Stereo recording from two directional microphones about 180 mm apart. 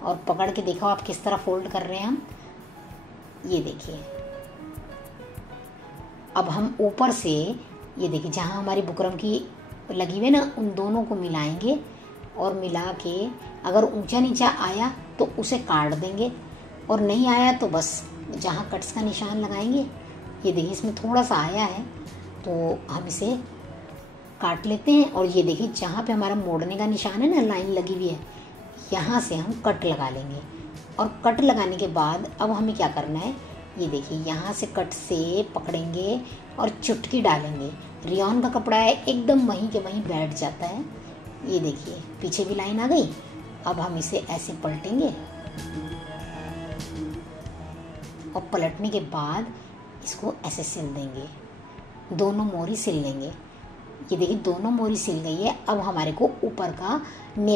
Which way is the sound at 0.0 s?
10° left (ahead or behind).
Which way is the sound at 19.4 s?
15° left (ahead or behind).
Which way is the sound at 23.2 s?
15° left (ahead or behind).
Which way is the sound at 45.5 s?
Centre (ahead or behind).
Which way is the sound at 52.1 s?
15° left (ahead or behind).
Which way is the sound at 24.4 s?
10° left (ahead or behind).